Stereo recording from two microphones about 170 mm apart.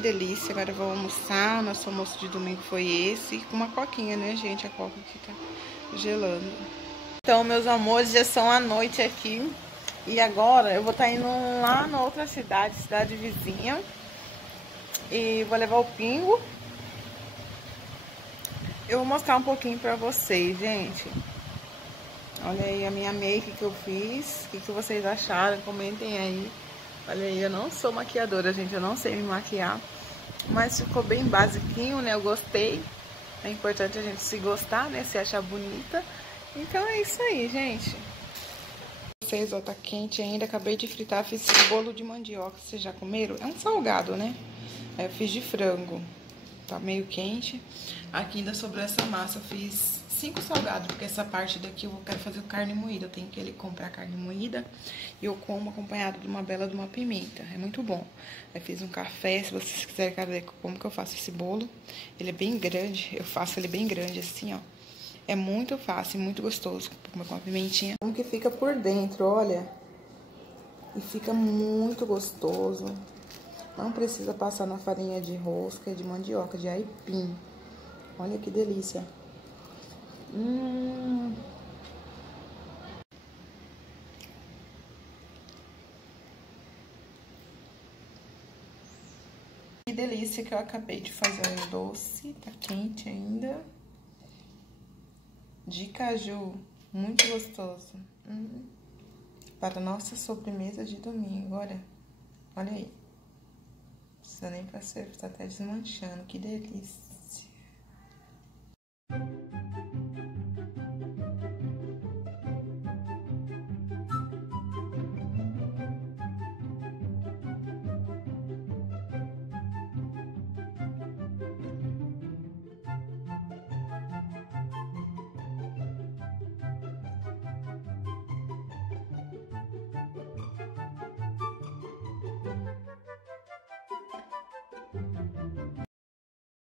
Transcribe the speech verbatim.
Delícia, agora eu vou almoçar. Nosso almoço de domingo foi esse, com uma coquinha, né, gente? A coca aqui tá gelando. Então, meus amores, já são a noite aqui. E agora eu vou estar indo lá na outra cidade, cidade vizinha. E vou levar o Pingo. Eu vou mostrar um pouquinho pra vocês, gente. Olha aí a minha make que eu fiz. O que, que vocês acharam? Comentem aí. Olha aí, eu não sou maquiadora, gente. Eu não sei me maquiar. Mas ficou bem basiquinho, né? Eu gostei. É importante a gente se gostar, né? Se achar bonita. Então é isso aí, gente. Vocês, ó, tá quente ainda. Acabei de fritar. Fiz esse bolo de mandioca. Vocês já comeram? É um salgado, né? Aí eu fiz de frango. Tá meio quente. Aqui ainda sobrou essa massa. Eu fiz cinco salgados, porque essa parte daqui eu quero fazer carne moída. Eu tenho que ele comprar carne moída e eu como acompanhado de uma bela de uma pimenta. É muito bom. Aí fiz um café, se vocês quiserem ver como que eu faço esse bolo. Ele é bem grande, eu faço ele bem grande assim, ó. É muito fácil, muito gostoso, com uma pimentinha. Como que fica por dentro, olha. E fica muito gostoso. Não precisa passar na farinha de rosca, de mandioca, de aipim. Olha que delícia. Hum. Que delícia que eu acabei de fazer o doce. Tá quente ainda. De caju. Muito gostoso. Hum. Para nossa sobremesa de domingo. Olha. Olha aí. Não precisa nem pra servir. Tá até desmanchando. Que delícia.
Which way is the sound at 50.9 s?
5° right (ahead or behind).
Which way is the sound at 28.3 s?
5° left (ahead or behind).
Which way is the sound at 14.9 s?
10° left (ahead or behind).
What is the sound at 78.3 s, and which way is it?
Speech, 5° left (ahead or behind).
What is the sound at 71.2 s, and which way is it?
A woman's voice, 5° left (ahead or behind).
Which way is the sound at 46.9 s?
5° left (ahead or behind).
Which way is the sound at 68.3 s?
5° left (ahead or behind).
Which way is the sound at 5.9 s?
5° left (ahead or behind).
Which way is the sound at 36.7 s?
10° left (ahead or behind).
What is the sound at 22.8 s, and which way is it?
Speech, 20° left (ahead or behind).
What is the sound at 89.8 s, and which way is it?
A woman's voice, 10° left (ahead or behind).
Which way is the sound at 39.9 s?
5° left (ahead or behind).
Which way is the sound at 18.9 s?
10° left (ahead or behind).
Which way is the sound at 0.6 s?
5° left (ahead or behind).